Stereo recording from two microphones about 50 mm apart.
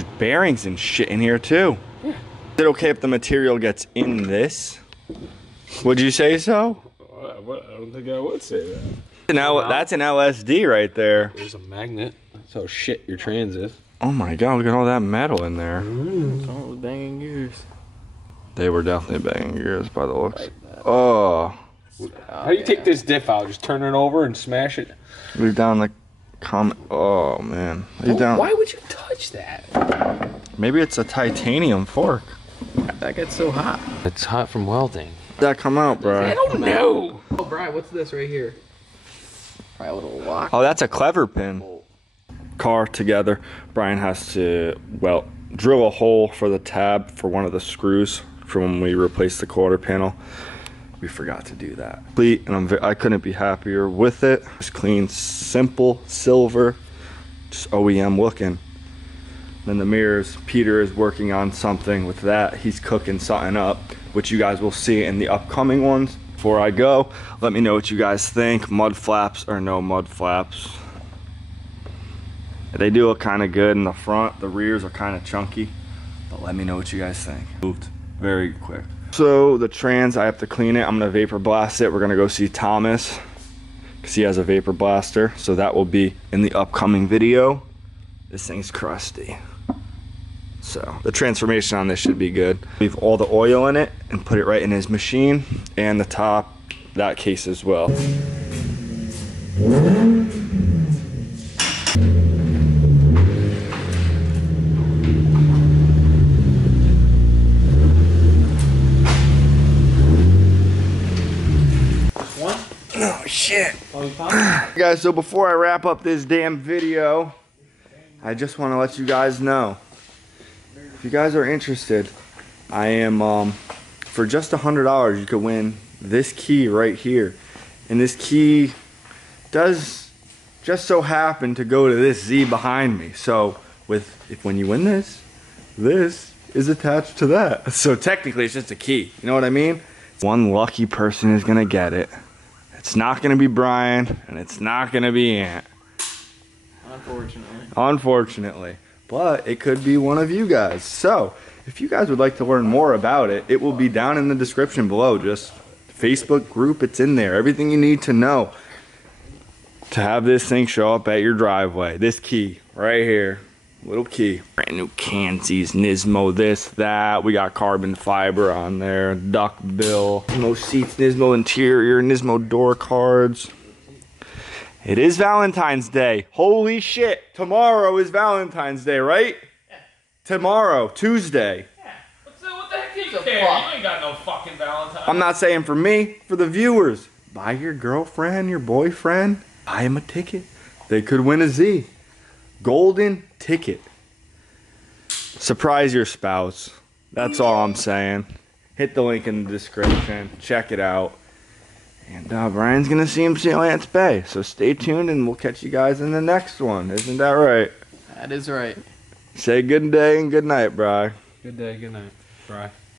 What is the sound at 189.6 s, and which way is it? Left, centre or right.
Speech, centre.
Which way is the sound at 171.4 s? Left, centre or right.
Centre.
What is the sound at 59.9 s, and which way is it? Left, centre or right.
Speech, centre.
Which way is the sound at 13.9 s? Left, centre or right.
Centre.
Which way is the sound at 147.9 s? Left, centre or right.
Right.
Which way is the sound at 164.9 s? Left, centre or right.
Centre.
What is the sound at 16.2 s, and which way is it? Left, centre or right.
Speech, right.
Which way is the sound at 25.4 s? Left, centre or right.
Centre.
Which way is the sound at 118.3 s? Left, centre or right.
Centre.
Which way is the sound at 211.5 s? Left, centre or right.
Centre.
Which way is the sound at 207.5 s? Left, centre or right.
Centre.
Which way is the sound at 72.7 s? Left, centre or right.
Centre.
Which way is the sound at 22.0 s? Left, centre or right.
Right.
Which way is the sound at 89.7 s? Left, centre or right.
Centre.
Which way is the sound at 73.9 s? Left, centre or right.
Right.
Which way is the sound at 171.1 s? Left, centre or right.
Right.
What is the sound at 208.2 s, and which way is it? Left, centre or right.
Speech, centre.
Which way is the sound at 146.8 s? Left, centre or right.
Centre.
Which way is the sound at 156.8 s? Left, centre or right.
Centre.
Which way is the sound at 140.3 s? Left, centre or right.
Centre.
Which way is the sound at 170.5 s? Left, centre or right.
Centre.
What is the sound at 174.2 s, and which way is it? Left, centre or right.
Speech, centre.